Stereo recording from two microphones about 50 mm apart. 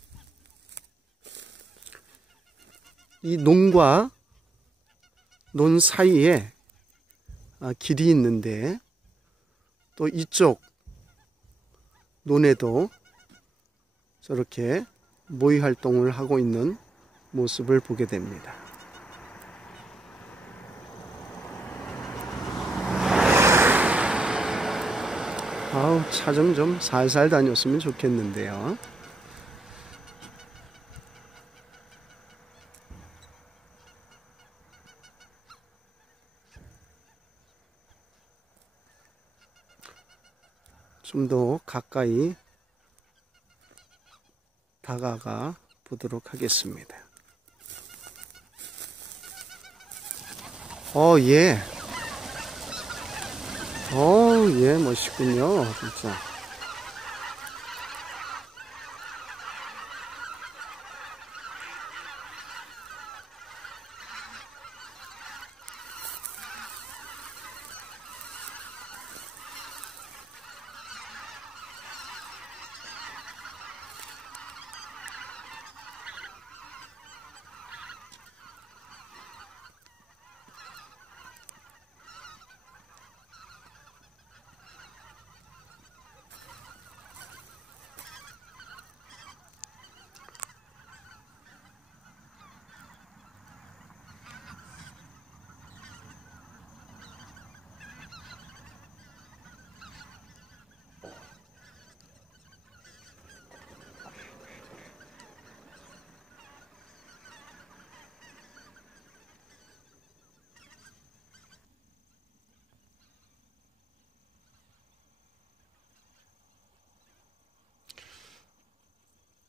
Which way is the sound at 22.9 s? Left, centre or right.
Centre.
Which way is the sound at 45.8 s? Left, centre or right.
Right.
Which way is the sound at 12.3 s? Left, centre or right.
Centre.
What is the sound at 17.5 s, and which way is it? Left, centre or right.
Speech, centre.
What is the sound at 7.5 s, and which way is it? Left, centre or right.
Speech, centre.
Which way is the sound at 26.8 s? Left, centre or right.
Centre.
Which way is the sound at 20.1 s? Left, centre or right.
Left.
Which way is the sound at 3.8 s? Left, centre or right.
Right.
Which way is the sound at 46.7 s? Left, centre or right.
Centre.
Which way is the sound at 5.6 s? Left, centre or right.
Centre.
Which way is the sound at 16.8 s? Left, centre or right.
Centre.